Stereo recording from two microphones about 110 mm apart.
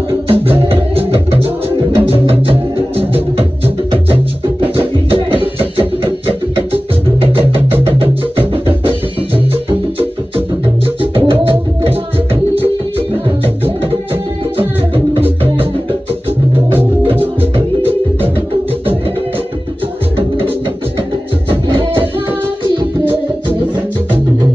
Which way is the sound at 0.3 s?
60° right (ahead or behind).